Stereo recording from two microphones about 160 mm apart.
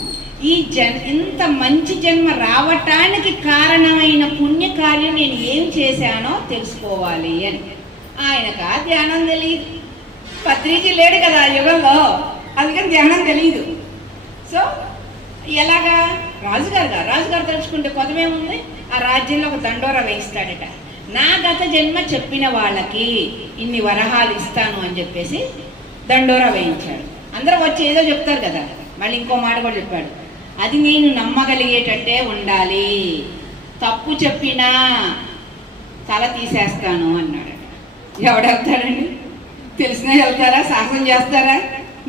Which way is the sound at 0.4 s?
55° right (ahead or behind).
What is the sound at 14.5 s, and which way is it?
A woman's voice, 50° right (ahead or behind).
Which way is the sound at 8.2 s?
50° right (ahead or behind).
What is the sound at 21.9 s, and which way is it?
A woman's voice, 50° right (ahead or behind).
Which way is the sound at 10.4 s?
50° right (ahead or behind).